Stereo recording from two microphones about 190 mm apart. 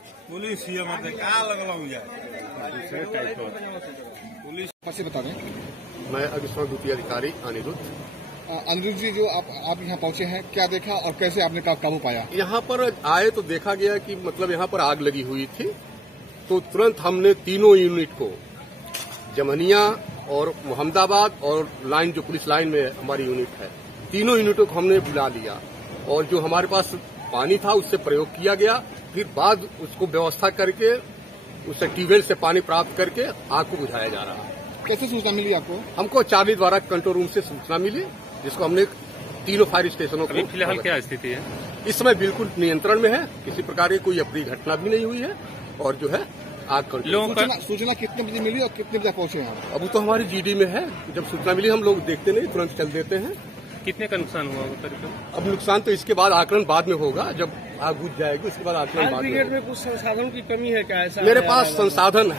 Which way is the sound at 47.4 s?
55° right (ahead or behind).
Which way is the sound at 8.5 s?
55° right (ahead or behind).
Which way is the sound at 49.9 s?
5° right (ahead or behind).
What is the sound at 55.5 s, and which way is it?
A man's voice, centre (ahead or behind).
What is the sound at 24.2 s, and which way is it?
Speech, 10° right (ahead or behind).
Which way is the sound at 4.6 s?
65° right (ahead or behind).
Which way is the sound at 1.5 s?
50° right (ahead or behind).